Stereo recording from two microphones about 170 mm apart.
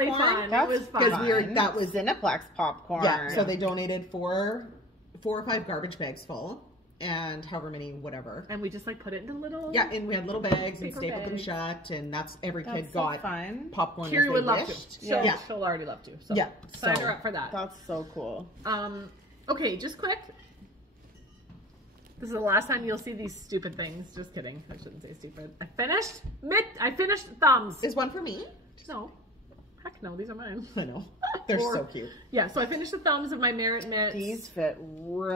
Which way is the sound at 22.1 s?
15° right (ahead or behind).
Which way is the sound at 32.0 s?
20° right (ahead or behind).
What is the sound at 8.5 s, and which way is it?
Speech, 20° right (ahead or behind).